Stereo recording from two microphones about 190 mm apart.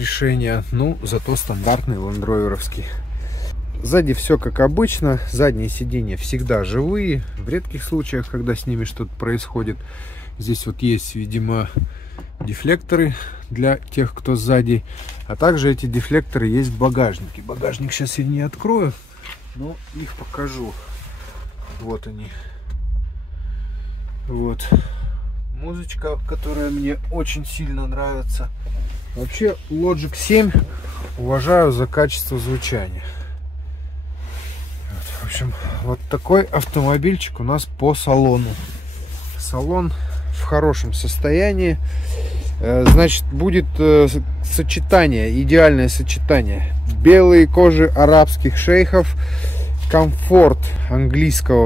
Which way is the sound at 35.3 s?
15° left (ahead or behind).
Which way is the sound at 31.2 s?
10° left (ahead or behind).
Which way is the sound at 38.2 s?
45° left (ahead or behind).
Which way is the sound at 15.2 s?
25° left (ahead or behind).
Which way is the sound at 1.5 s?
40° left (ahead or behind).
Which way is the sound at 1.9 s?
20° left (ahead or behind).